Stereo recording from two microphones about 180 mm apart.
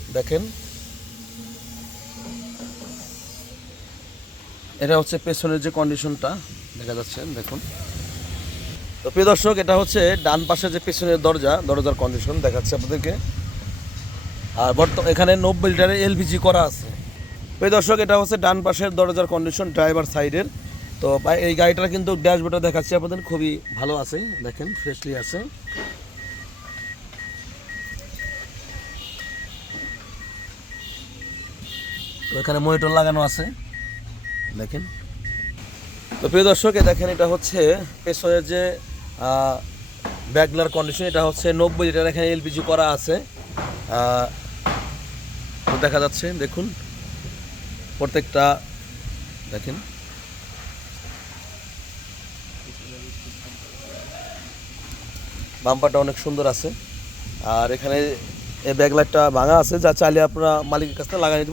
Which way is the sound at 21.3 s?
Centre (ahead or behind).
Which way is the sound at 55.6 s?
10° right (ahead or behind).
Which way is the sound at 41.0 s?
5° right (ahead or behind).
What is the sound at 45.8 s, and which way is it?
Speech, 5° right (ahead or behind).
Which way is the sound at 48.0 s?
Centre (ahead or behind).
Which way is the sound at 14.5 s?
15° right (ahead or behind).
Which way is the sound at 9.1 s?
10° right (ahead or behind).